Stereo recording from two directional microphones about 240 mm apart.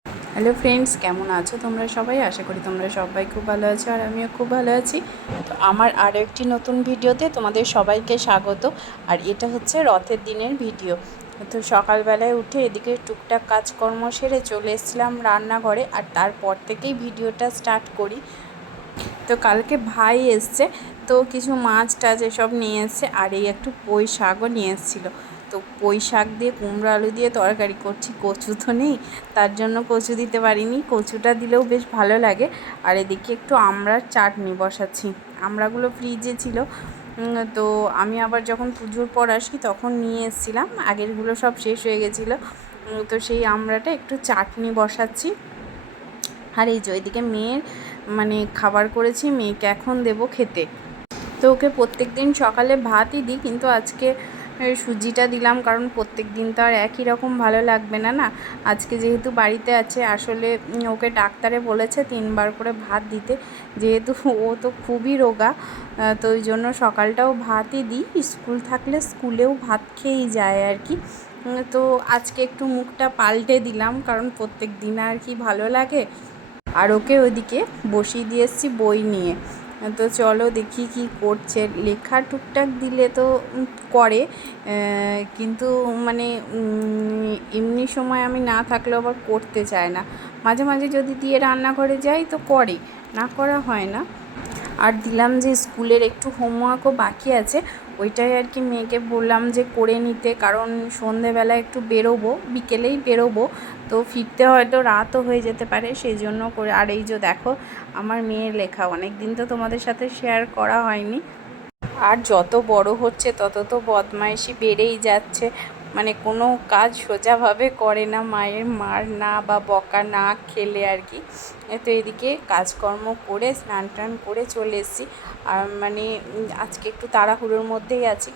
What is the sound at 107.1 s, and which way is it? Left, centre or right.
Speech, centre.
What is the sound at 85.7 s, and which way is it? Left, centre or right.
A woman's voice, centre.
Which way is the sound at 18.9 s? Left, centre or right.
Right.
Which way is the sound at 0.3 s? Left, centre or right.
Centre.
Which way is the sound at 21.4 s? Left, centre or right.
Centre.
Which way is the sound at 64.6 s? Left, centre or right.
Centre.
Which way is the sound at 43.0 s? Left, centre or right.
Centre.